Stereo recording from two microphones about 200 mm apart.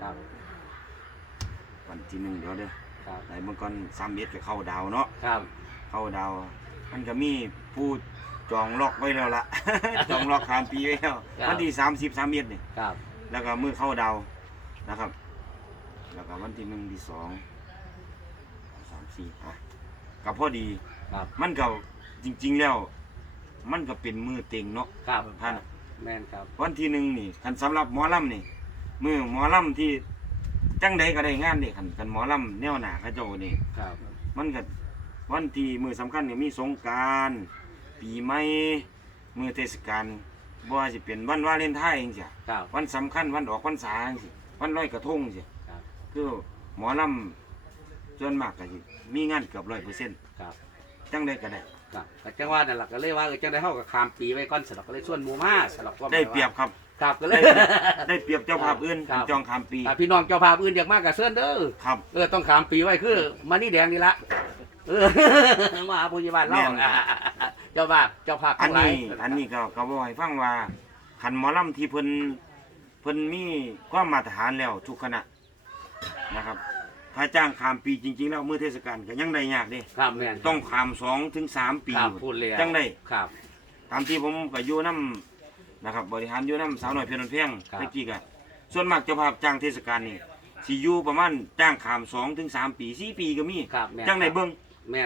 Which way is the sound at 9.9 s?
15° left (ahead or behind).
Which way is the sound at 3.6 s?
Centre (ahead or behind).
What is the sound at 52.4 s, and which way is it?
Speech, 20° left (ahead or behind).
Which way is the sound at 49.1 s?
Centre (ahead or behind).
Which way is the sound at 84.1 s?
Centre (ahead or behind).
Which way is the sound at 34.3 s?
Centre (ahead or behind).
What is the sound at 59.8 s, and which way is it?
Speech, 20° left (ahead or behind).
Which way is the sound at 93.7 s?
20° left (ahead or behind).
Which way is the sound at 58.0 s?
Centre (ahead or behind).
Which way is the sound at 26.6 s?
Centre (ahead or behind).